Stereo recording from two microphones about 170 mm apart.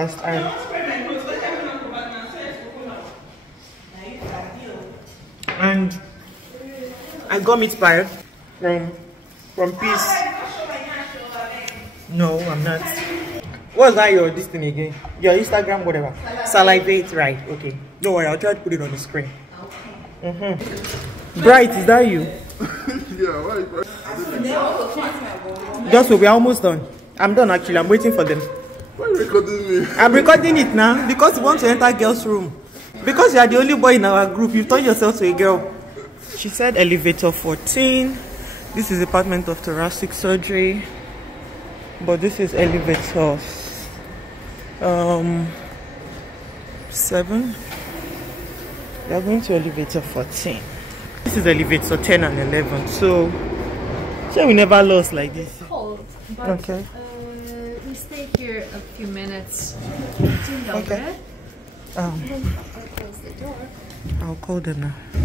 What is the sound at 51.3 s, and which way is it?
Speech, 5° right (ahead or behind).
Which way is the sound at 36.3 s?
50° right (ahead or behind).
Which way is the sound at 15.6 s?
10° right (ahead or behind).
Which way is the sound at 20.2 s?
25° right (ahead or behind).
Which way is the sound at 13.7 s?
20° right (ahead or behind).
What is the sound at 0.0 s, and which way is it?
A woman's voice, 5° right (ahead or behind).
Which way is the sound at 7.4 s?
35° right (ahead or behind).